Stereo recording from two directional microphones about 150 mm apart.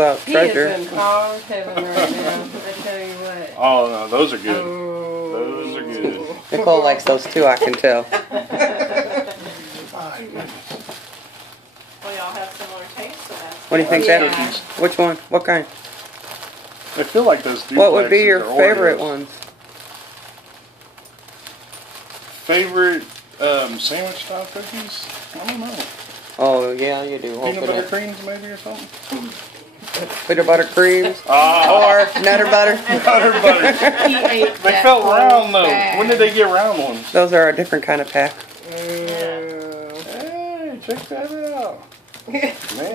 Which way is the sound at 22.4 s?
30° right (ahead or behind).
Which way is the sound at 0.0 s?
15° right (ahead or behind).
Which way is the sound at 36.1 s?
20° right (ahead or behind).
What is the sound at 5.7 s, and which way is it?
Music, 20° right (ahead or behind).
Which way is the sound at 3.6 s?
20° right (ahead or behind).